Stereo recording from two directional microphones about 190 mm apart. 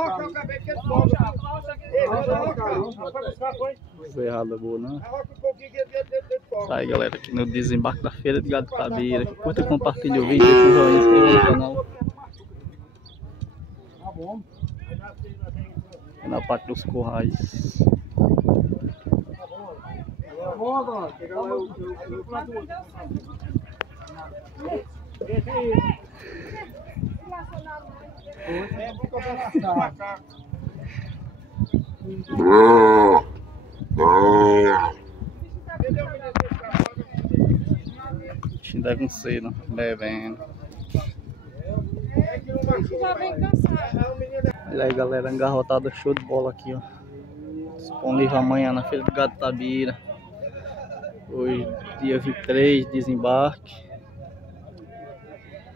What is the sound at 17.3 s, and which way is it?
Speech, 35° right (ahead or behind).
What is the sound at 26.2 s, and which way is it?
Wild animals, 10° right (ahead or behind).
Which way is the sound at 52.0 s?
5° right (ahead or behind).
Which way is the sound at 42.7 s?
60° left (ahead or behind).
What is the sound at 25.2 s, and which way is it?
Speech, 60° right (ahead or behind).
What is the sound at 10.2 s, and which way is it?
Speech, 30° right (ahead or behind).